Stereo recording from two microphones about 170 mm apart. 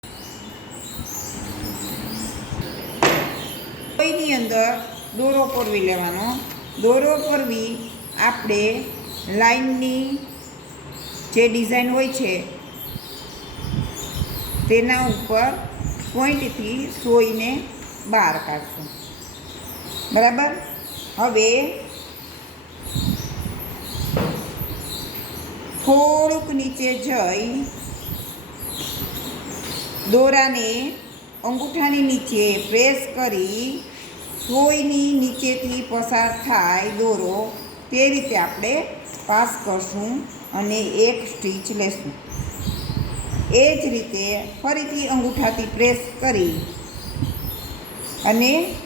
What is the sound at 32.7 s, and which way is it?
A woman's voice, 30° right (ahead or behind).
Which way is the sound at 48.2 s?
30° right (ahead or behind).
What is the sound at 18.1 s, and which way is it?
A woman's voice, 40° right (ahead or behind).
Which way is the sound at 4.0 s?
45° right (ahead or behind).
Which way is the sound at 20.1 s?
30° right (ahead or behind).